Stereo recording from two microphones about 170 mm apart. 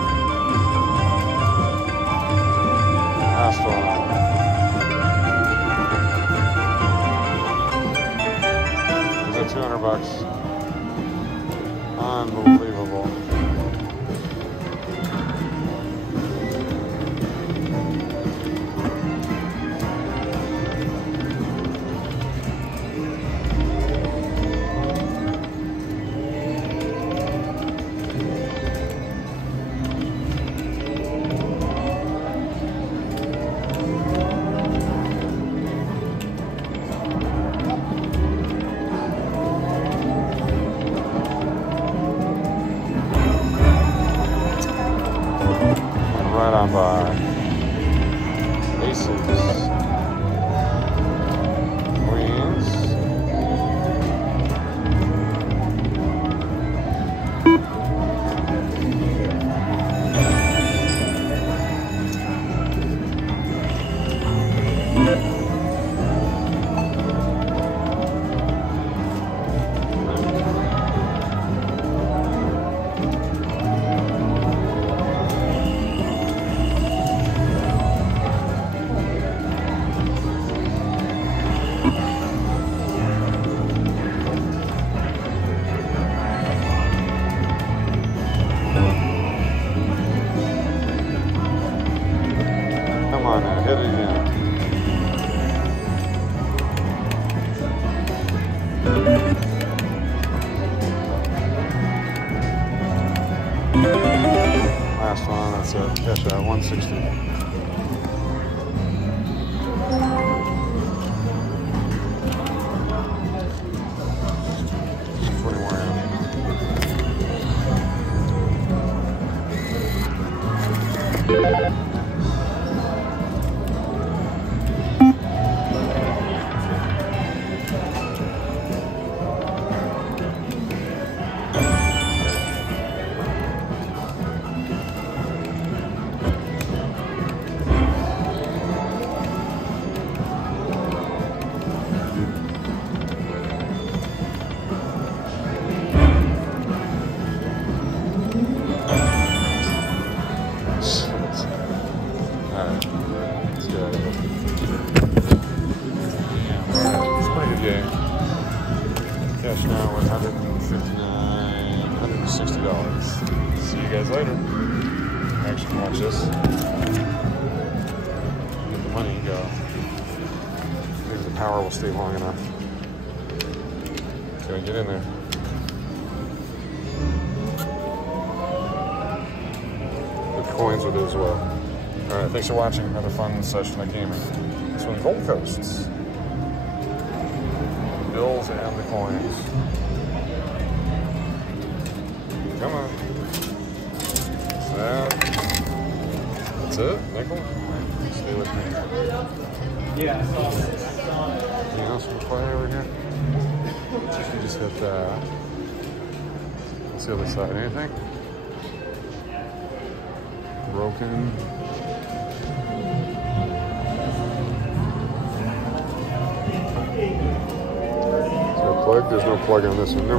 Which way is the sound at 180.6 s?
15° right (ahead or behind).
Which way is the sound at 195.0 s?
Centre (ahead or behind).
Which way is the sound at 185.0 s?
15° right (ahead or behind).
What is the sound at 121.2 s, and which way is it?
Music, 20° left (ahead or behind).